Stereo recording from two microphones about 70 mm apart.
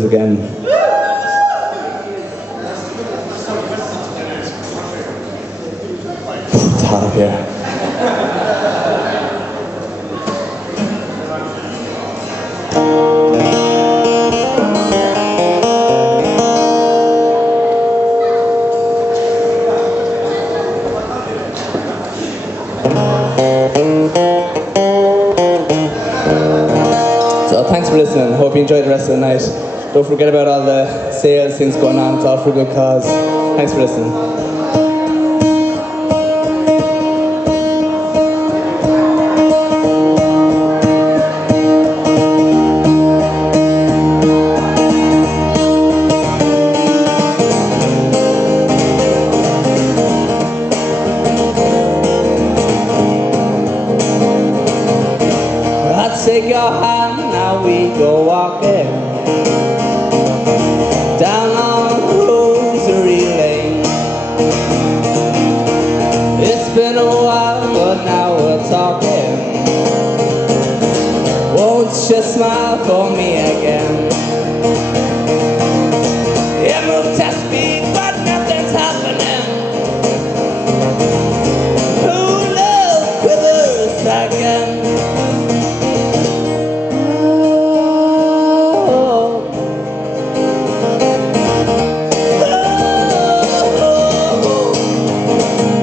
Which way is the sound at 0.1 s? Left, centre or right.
Right.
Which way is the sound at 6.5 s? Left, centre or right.
Right.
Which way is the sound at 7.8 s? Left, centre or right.
Centre.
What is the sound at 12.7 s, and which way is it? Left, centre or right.
Music, right.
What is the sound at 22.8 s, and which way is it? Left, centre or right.
Music, right.